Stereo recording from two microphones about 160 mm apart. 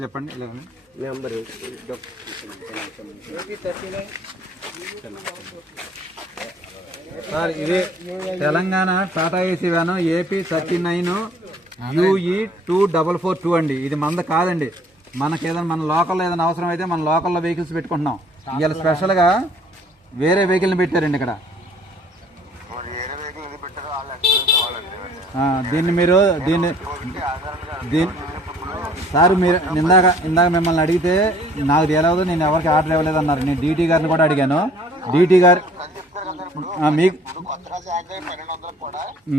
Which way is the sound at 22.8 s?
45° right (ahead or behind).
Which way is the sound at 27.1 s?
30° right (ahead or behind).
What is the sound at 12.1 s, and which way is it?
A man's voice, 5° right (ahead or behind).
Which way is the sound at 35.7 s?
45° right (ahead or behind).